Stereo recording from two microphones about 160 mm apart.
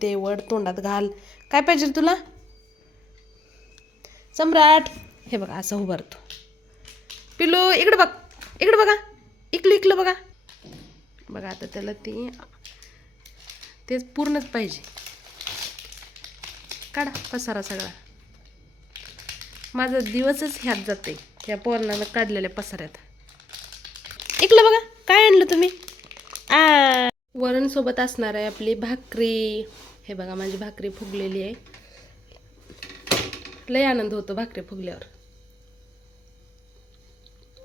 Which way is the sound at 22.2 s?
20° right (ahead or behind).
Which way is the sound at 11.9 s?
15° right (ahead or behind).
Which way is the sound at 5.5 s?
5° right (ahead or behind).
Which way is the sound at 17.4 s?
20° right (ahead or behind).